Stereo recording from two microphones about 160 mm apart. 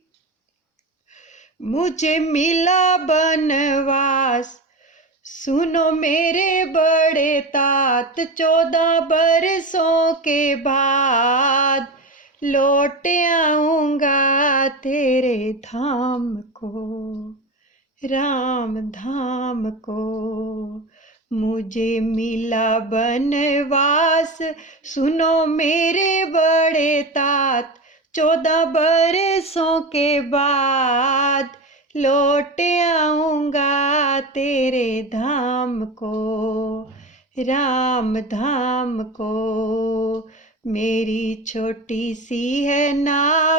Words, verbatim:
मुझे मिला बनवास, सुनो मेरे बड़े तात, चौदह बरसों के बाद लौट आऊँगा तेरे धाम को, राम धाम को। मुझे मिला बनवास, सुनो मेरे बड़े तात, चौदह बरसों के बाद लौट आऊँगा तेरे धाम को, राम धाम को। मेरी छोटी सी है नाव,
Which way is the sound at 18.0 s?
55° left (ahead or behind).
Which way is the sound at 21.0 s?
50° left (ahead or behind).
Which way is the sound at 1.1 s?
50° left (ahead or behind).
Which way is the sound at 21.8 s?
50° left (ahead or behind).